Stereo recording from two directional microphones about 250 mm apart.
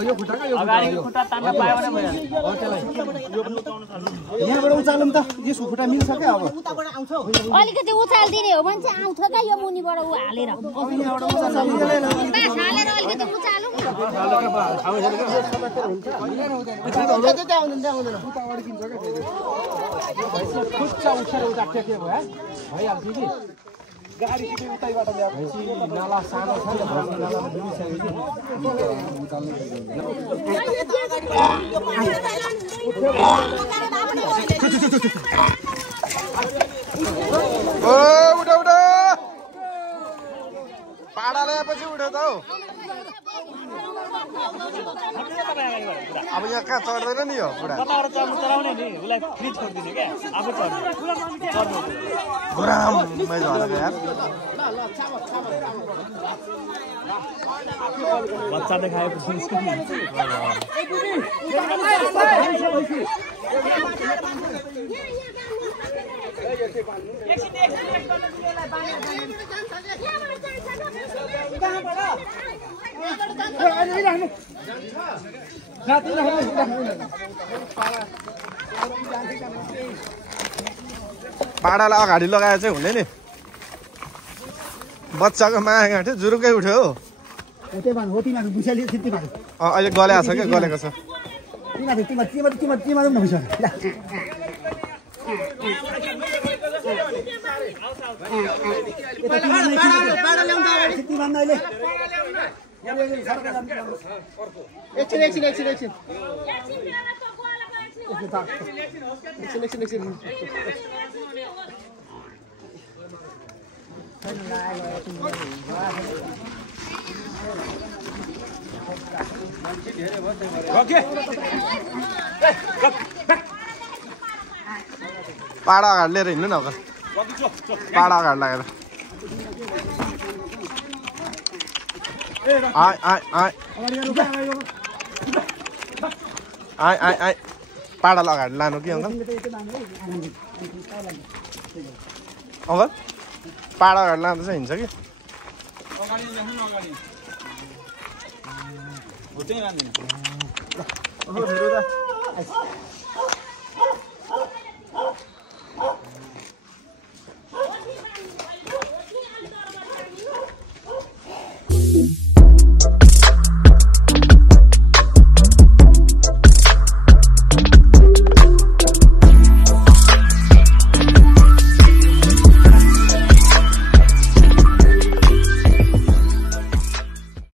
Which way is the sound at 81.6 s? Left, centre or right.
Centre.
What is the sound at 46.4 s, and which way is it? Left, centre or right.
Speech, centre.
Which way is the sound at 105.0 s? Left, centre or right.
Left.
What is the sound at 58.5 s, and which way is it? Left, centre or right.
A man's voice, left.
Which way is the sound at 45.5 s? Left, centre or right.
Left.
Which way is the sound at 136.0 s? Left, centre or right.
Right.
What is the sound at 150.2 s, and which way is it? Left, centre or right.
Speech, centre.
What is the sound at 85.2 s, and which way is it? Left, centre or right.
Speech, centre.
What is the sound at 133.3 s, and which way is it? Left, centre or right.
Speech, centre.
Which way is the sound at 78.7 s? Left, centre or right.
Left.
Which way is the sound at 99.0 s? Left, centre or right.
Left.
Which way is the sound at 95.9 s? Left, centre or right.
Left.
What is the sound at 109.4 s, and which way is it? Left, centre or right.
A man's voice, left.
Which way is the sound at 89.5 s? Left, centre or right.
Centre.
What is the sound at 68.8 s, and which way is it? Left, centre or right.
Chatter, left.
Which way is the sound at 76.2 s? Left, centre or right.
Left.